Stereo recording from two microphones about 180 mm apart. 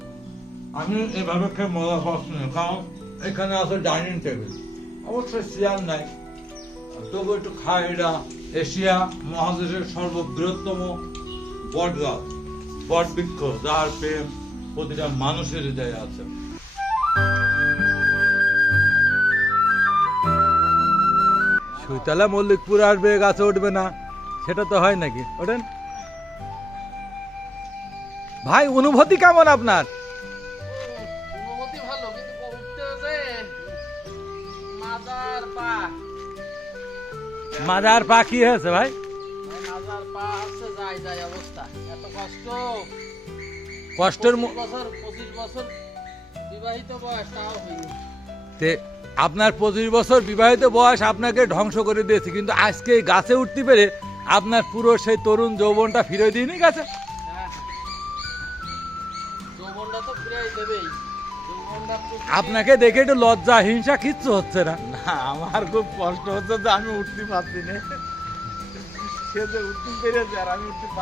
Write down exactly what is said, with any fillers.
আমি এভাবে খেয়ে মজা পাচ্ছি না, কারণ এখানে আছে ডাইনিং টেবিল, অবশ্যই চেয়ার নাই, তবু একটু খাই। এটা এশিয়া মহাদেশের সর্ববৃহত্তম বট গাছ, বট বৃক্ষ, যার প্রেম প্রতিটা মানুষের হৃদয়ে আছে। সুইতলা মল্লিকপুর আসবে, গাছে উঠবে না, সেটা তো হয় নাকি? ওঠেন ভাই, অনুভূতি কেমন আপনার? অনুভূতি ভালো, কিন্তু উঠতে যে মাজার পা। মাজার পা কি হয়েছে ভাই? মাজার পা আছে, যাই যাই অবস্থা, এত কষ্ট। কষ্টের বছর পঁচিশ বছর বিবাহিত বয়স, তাও হয়নি। তে আপনার পঁচিশ বছর বিবাহিত বয়স আপনাকে ধ্বংস করে দিয়েছে, কিন্তু আজকে গাছে উঠতে পেরে আপনার পুরো সেই তরুণ যৌবনটা ফিরে দিইনি গাছে। আপনাকে দেখে একটু লজ্জা হিংসা কিচ্ছু হচ্ছে না? না, আমার খুব কষ্ট হচ্ছে যে আমি উঠতে পারছি না, সে যে উঠতে পেরেছে আর আমি উঠতে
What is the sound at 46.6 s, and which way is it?
Speech, 35° right (ahead or behind).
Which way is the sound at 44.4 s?
15° right (ahead or behind).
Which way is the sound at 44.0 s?
Centre (ahead or behind).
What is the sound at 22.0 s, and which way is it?
A man's voice, 5° left (ahead or behind).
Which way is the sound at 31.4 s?
Centre (ahead or behind).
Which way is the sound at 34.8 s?
Centre (ahead or behind).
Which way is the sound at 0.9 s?
Centre (ahead or behind).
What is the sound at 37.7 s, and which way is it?
Speech, 10° left (ahead or behind).